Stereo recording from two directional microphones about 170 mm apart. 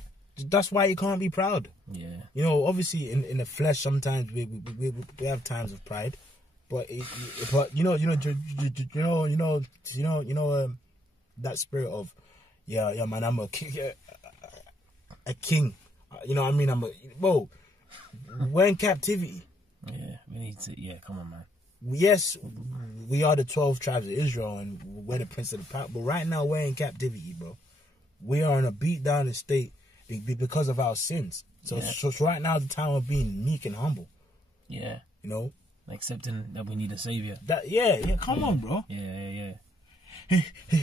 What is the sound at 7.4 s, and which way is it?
Speech, 35° left (ahead or behind).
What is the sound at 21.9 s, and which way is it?
Speech, 20° left (ahead or behind).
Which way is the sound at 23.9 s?
20° left (ahead or behind).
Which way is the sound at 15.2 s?
15° left (ahead or behind).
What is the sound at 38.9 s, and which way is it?
Speech, 30° right (ahead or behind).